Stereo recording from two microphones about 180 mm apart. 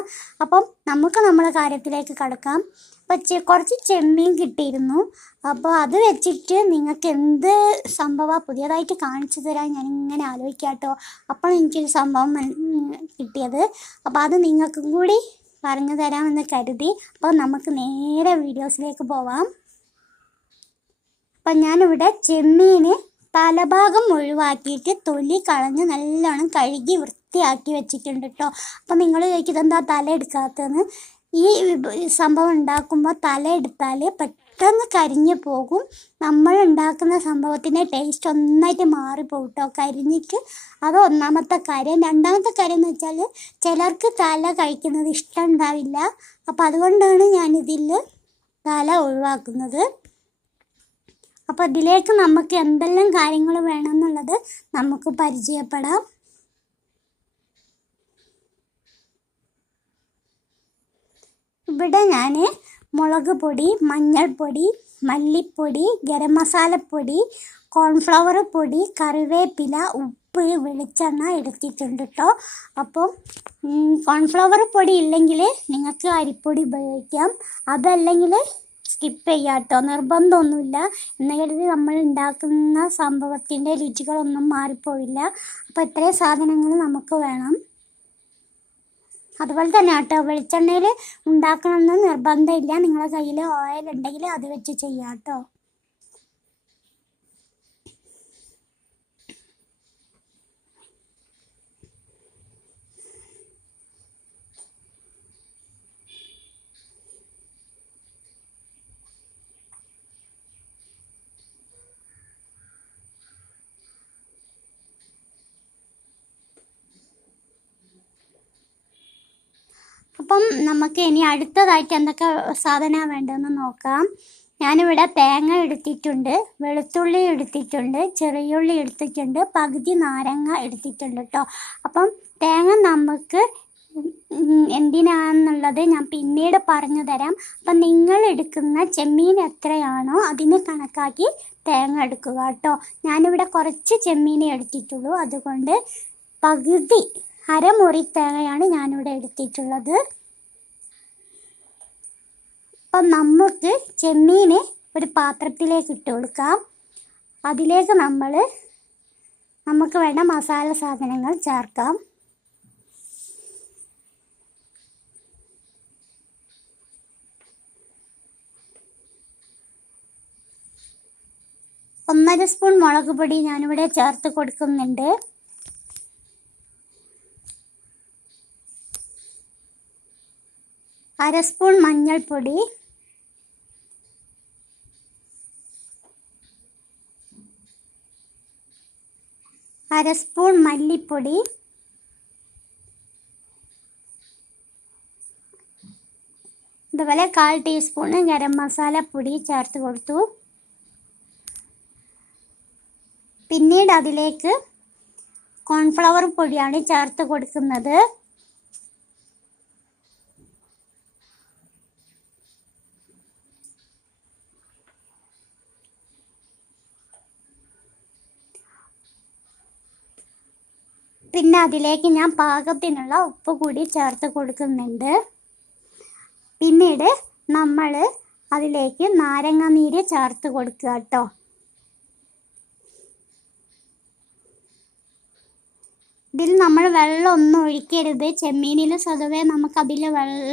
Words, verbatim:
അപ്പം നമുക്ക് നമ്മുടെ കാര്യത്തിലേക്ക് കടക്കാം. അപ്പം കുറച്ച് ചെമ്മീൻ കിട്ടിയിരുന്നു. അപ്പോൾ അത് വെച്ചിട്ട് നിങ്ങൾക്ക് എന്ത് സംഭവമാണ് പുതിയതായിട്ട് കാണിച്ചു തരാൻ ഞാനിങ്ങനെ ആലോചിക്കാം കേട്ടോ. അപ്പോൾ എനിക്കൊരു സംഭവം കിട്ടിയത്. അപ്പോൾ അത് നിങ്ങൾക്കും കൂടി പറഞ്ഞു തരാമെന്ന് കരുതി. അപ്പോൾ നമുക്ക് നേരെ വീഡിയോസിലേക്ക് പോവാം. അപ്പം ഞാനിവിടെ ചെമ്മീന് തലഭാഗം ഒഴിവാക്കിയിട്ട് തൊലി കളഞ്ഞ് നല്ലോണം കഴുകി വൃത്തിയാക്കി വെച്ചിട്ടുണ്ട് കേട്ടോ. അപ്പം നിങ്ങൾ ചോദിക്കുന്നത് എന്താ തല എടുക്കാത്തതെന്ന്. ഈ സംഭവം ഉണ്ടാക്കുമ്പോൾ തല എടുത്താൽ പെട്ടെന്ന് കരിഞ്ഞു പോകും. നമ്മൾ ഉണ്ടാക്കുന്ന സംഭവത്തിൻ്റെ ടേസ്റ്റ് ഒന്നായിട്ട് മാറിപ്പോകും കേട്ടോ കരിഞ്ഞിട്ട്. അത് ഒന്നാമത്തെ കാര്യം. രണ്ടാമത്തെ കാര്യം എന്ന് വെച്ചാൽ ചിലർക്ക് തല കഴിക്കുന്നത് ഇഷ്ടം ഉണ്ടാവില്ല. അപ്പോൾ അതുകൊണ്ടാണ് ഞാനിതിൽ തല ഒഴിവാക്കുന്നത്. അപ്പോൾ ഇതിലേക്ക് നമുക്ക് എന്തെല്ലാം കാര്യങ്ങൾ വേണമെന്നുള്ളത് നമുക്ക് പരിചയപ്പെടാം. ഇവിടെ ഞാൻ മുളക് പൊടി, മഞ്ഞൾപ്പൊടി, മല്ലിപ്പൊടി, ഗരം മസാലപ്പൊടി, കോൺഫ്ലവർ പൊടി, കറിവേപ്പില, ഉപ്പ്, വെളിച്ചെണ്ണ എടുത്തിട്ടുണ്ട് കേട്ടോ. അപ്പോൾ കോൺഫ്ലവർ പൊടി ഇല്ലെങ്കിൽ നിങ്ങൾക്ക് അരിപ്പൊടി ഉപയോഗിക്കാം. അതല്ലെങ്കിൽ സ്കിപ്പ് ചെയ്യാം കേട്ടോ, നിർബന്ധമൊന്നുമില്ല. എന്ന് കരുതി നമ്മൾ ഉണ്ടാക്കുന്ന സംഭവത്തിൻ്റെ രുചികളൊന്നും മാറിപ്പോയില്ല. അപ്പോൾ ഇത്രയും സാധനങ്ങൾ നമുക്ക് വേണം. അതുപോലെ തന്നെ കേട്ടോ വെളിച്ചെണ്ണയിൽ ഉണ്ടാക്കണമെന്ന് നിർബന്ധമില്ല. നിങ്ങളുടെ കയ്യിൽ ഓയിൽ ഉണ്ടെങ്കിൽ അത് വെച്ച് ചെയ്യാം കേട്ടോ. അപ്പം നമുക്ക് ഇനി അടുത്തതായിട്ട് എന്തൊക്കെ സാധനമാണ് വേണ്ടതെന്ന് നോക്കാം. ഞാനിവിടെ തേങ്ങ എടുത്തിട്ടുണ്ട്, വെളുത്തുള്ളി എടുത്തിട്ടുണ്ട്, ചെറിയുള്ളി എടുത്തിട്ടുണ്ട്, പകുതി നാരങ്ങ എടുത്തിട്ടുണ്ട് കേട്ടോ. അപ്പം തേങ്ങ നമുക്ക് എന്തിനാണെന്നുള്ളത് ഞാൻ പിന്നീട് പറഞ്ഞു തരാം. അപ്പം നിങ്ങൾ എടുക്കുന്ന ചെമ്മീൻ എത്രയാണോ അതിന് കണക്കാക്കി തേങ്ങ എടുക്കുക കേട്ടോ. ഞാനിവിടെ കുറച്ച് ചെമ്മീനെ എടുത്തിട്ടുള്ളൂ. അതുകൊണ്ട് പകുതി അരമുറി തേങ്ങയാണ് ഞാനിവിടെ എടുത്തിട്ടുള്ളത്. അപ്പം നമുക്ക് ചെമ്മീനെ ഒരു പാത്രത്തിലേക്ക് ഇട്ട് കൊടുക്കാം. അതിലേക്ക് നമ്മൾ നമുക്ക് വേണ്ട മസാല സാധനങ്ങൾ ചേർക്കാം. ഒന്നര സ്പൂൺ മുളക് പൊടി ഞാനിവിടെ ചേർത്ത് കൊടുക്കുന്നുണ്ട്. അര സ്പൂൺ മഞ്ഞൾപ്പൊടി, അര സ്പൂൺ മല്ലിപ്പൊടി, അതുപോലെ കാൽ ടീസ്പൂണ് ഗരം മസാല പൊടി ചേർത്ത് കൊടുത്തു. പിന്നീട് അതിലേക്ക് കോൺഫ്ലവർ പൊടിയാണ് ചേർത്ത് കൊടുക്കുന്നത്. പിന്നെ അതിലേക്ക് ഞാൻ പാകത്തിനുള്ള ഉപ്പ് കൂടി ചേർത്ത് കൊടുക്കുന്നുണ്ട്. പിന്നീട് നമ്മൾ അതിലേക്ക് നാരങ്ങ നീര് ചേർത്ത് കൊടുക്കുക കേട്ടോ. ഇതിൽ നമ്മൾ വെള്ളം ഒന്നും ഒഴിക്കരുത്. ചെമ്മീനിൽ സ്വതവേ നമുക്കതിൽ വെള്ളം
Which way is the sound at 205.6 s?
10° left (ahead or behind).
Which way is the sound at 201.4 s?
35° right (ahead or behind).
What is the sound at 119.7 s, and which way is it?
A child's voice, 15° left (ahead or behind).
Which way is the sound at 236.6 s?
10° left (ahead or behind).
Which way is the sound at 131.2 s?
5° left (ahead or behind).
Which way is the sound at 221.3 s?
10° left (ahead or behind).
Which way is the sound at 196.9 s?
10° left (ahead or behind).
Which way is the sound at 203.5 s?
15° left (ahead or behind).